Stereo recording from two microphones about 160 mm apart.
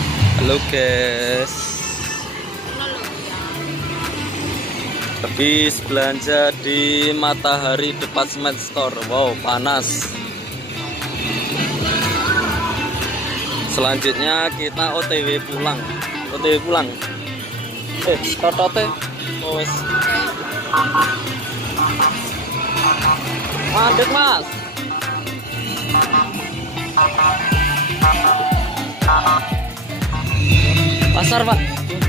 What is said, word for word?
Halo guys, habis belanja di Matahari Department Store. Wow, panas. Selanjutnya kita O T W pulang. O T W pulang. Eh, totote. Oh, wes. Mandek, Mas. Pasar, Pak.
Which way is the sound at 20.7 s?
Centre (ahead or behind).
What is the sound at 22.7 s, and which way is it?
Music, 90° left.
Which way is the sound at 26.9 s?
55° left (ahead or behind).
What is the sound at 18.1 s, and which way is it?
Speech, 15° right (ahead or behind).